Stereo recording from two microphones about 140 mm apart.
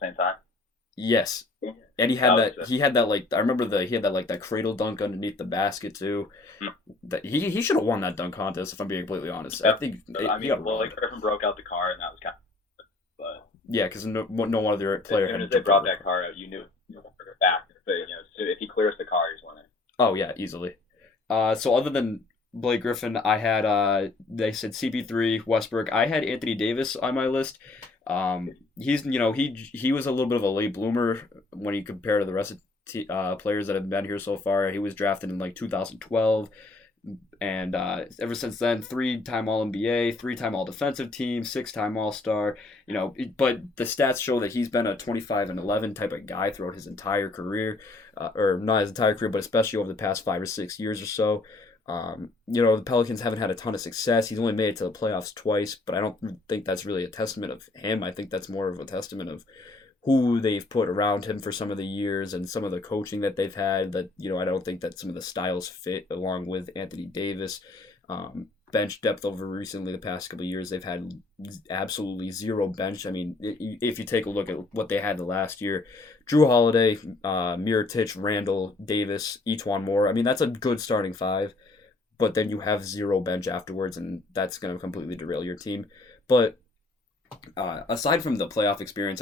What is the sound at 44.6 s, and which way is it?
Speech, 25° left (ahead or behind).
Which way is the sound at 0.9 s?
25° left (ahead or behind).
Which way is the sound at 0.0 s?
60° left (ahead or behind).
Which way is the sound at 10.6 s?
60° left (ahead or behind).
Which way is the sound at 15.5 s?
60° left (ahead or behind).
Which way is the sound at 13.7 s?
20° left (ahead or behind).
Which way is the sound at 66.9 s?
30° left (ahead or behind).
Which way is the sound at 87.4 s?
30° left (ahead or behind).